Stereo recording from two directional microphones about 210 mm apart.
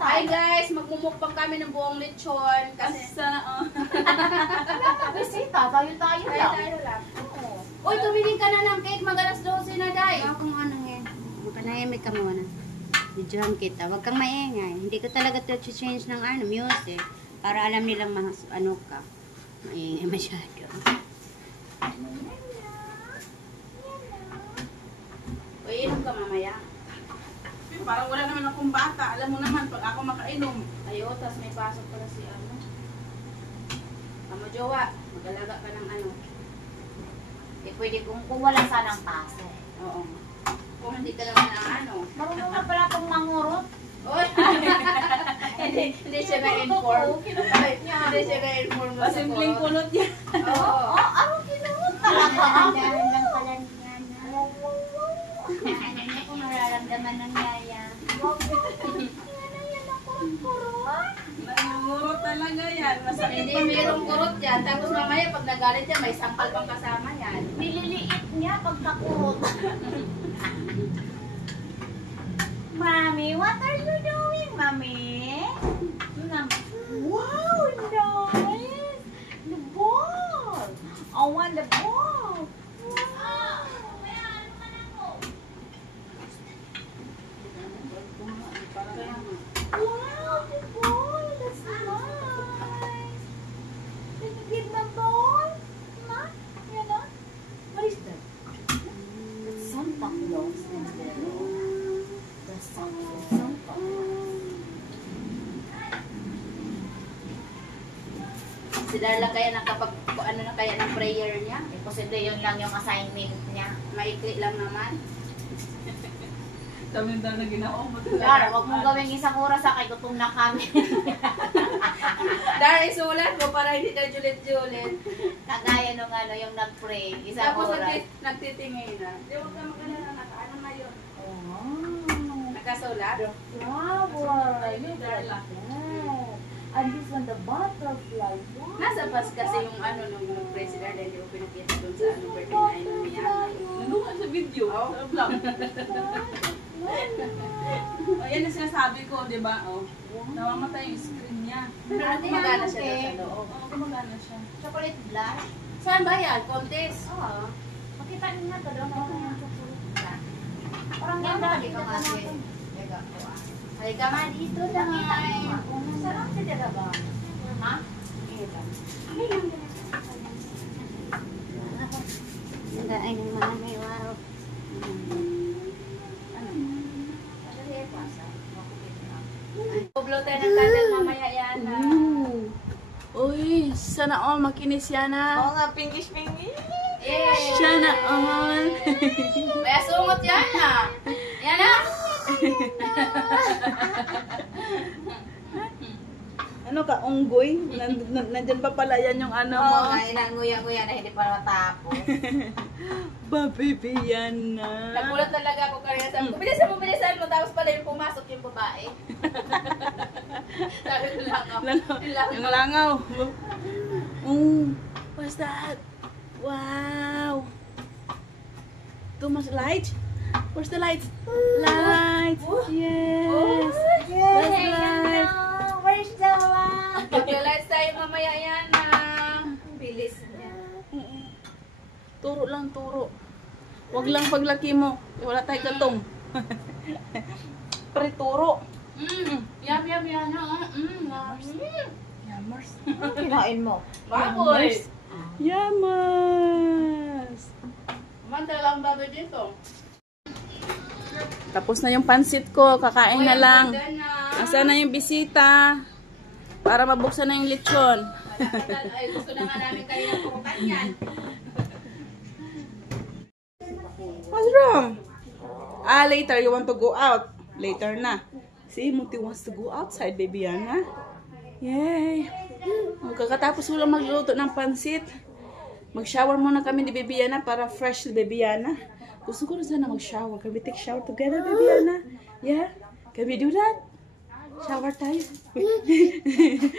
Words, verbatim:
Hi guys, magmumukbang kami ng buong lechon kasi sana oh. Wala bisita, tayo-tayo lang. Tayo lang. Oo. Uy, tumili ka na ng cake, mag-alas dose na dai. Ako kung ano yan. Panahimik ka muna. Videohan kita. Huwag kang maingay. Hindi ko talaga to change ng ano, music. Para alam nilang mas, ano ka. Maingay masyado. Uy, inom ka mamaya. Parang wala naman akong bata. Alam mo naman, pag ako makainom. Ayo, tas may pasok pala si ano. Kamu, jowa. Mag-alaga ka ng ano. Eh, pwede kung, kung wala sanang pasa eh. Oo. Kung hindi ka naman ang ano. Marunong na pala itong mangurot. Uy! Hindi, hindi siya na-inform. Kinupait niya. Hindi siya na-inform. Pasimpleng kulot niya. Oo. Oo, ano kinurot talaga? Dahan lang pala niya na. Ano niya kung nararamdaman ng yaya. Yan na yan ang kurot-kurot. Nangurot talaga yan. Hindi, mayroong kurot yan. Tapos mamaya pag nagalit yan, may sampal pang kasama yan. Nililiit niya pagkakurot. Mommy, what are you doing, Mommy? Wow, nice! The ball! I want the ball! Wow! Wow, the ball! That's nice! Can you give the ball? Ma? You know? What is that? It's Santa Claus in there. Si Darla kaya nakapag ano na kaya ng prayer niya? Eh, posible yun lang yung assignment niya. Maikli lang naman. Dami daw na ginawa mo. Dar, wag mong gawing isang oras sa kay gutom na kami. Dar, isulat mo para hindi tayo julit-julit. Kagaya nung ano, yung nag-pray, isang tapos oras. Tapos nagtitingin na. Di, wag ka magkala na, ano na yun? Oh. Nakasulat? The flower. You Darla. And this one, the butterfly. Wow. Nasa pas kasi yung ano nung president and yung pinakita doon sa ano birthday na yun niya. Nanuhan sa video. Oh. Sa vlog. O, yan ang sinasabi ko, di ba? Oh. Namamatay yung screen niya. Gumagana siya doon sa loob. Oo, gumagana siya. Chocolate blush? Saan ba yan? Contest? Oo. Makita niyo na ito doon. Yung chocolate blush. Parang ganda. Halika ka natin. Halika ko ah. Halika ma dito na nga. Sarap siya dito ba? Ha? Ito. Ay, lang din. Nagaay ng mga may waro. Ano? Ano siya pasa? Publo tayo ng candle mamaya yan. Uy, sana all makinis yan ha. Oo nga, pinkish-pinkish. Sana all. May asungot yan ha. Yan ha. Ano ka, unggoy? Nandyan pa pala yan yung ano mo. Oo nga, inanguya-nguya na hindi pa matapos. Baby, yan na. Nagulat talaga ako kaya sabi ko, bilisan mo, bilisan mo. Tapos pala yung pumasok yung babae. Sabi ko langaw. Yung langaw. Oh, what's that? Wow. Too much light? Where's the light? Light. Yes. Yes. Light. Where's the light? Pag-lights tayo mamaya yan na. Bilis niya. Turo lang, turo. Huwag lang paglaki mo. Wala tayo gatong. Prituro. Mm. Yum, yum, yum. Mm. Yummers. Ano kinain mo? Baboy. Yummers. Manta lang baboy dito. Tapos na yung pansit ko, kakain na lang. Asa na yung bisita? Para mabuksan na yung lechon. Ay, gusto na nga namin kayo ng purukan yan. What's wrong? Ah, later, you want to go out? Later na. See, Muti wants to go outside, baby Yana. Yay! Magkakatapos ko lang magluto ng pansit. Mag-shower muna kami ni baby Yana para fresh si baby Yana. Gusto ko na sana mag-shower. Can we take shower together, baby Anna? Yeah? Can we do that? Shower tayo?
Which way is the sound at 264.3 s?
10° right (ahead or behind).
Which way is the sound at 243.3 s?
35° left (ahead or behind).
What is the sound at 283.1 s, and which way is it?
A woman's voice, centre (ahead or behind).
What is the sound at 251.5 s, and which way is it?
A woman's voice, 15° left (ahead or behind).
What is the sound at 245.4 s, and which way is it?
Speech, 5° right (ahead or behind).